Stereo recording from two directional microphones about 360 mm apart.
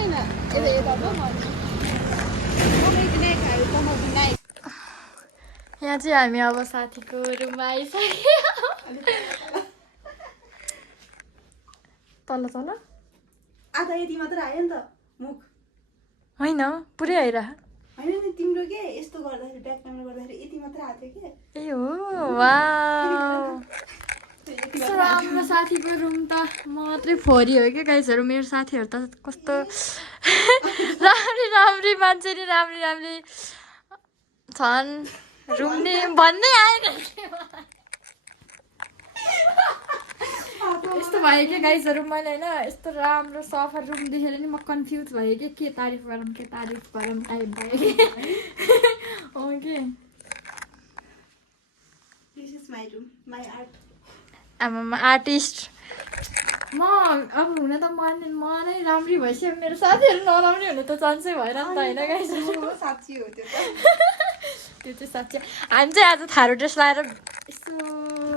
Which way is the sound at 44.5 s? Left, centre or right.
Left.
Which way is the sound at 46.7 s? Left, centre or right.
Left.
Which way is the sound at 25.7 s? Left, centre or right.
Left.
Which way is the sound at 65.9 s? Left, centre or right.
Centre.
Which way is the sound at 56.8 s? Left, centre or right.
Left.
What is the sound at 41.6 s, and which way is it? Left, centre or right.
A woman's voice, centre.